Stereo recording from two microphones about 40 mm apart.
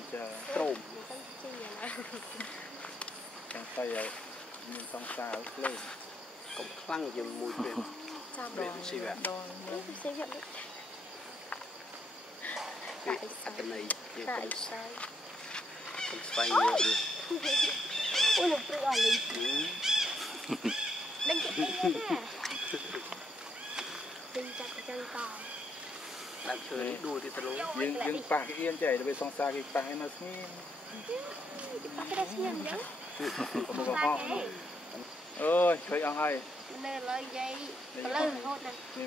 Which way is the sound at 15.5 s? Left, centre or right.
Centre.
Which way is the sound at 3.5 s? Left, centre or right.
Left.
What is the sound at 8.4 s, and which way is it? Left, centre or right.
Speech, left.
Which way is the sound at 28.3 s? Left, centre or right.
Left.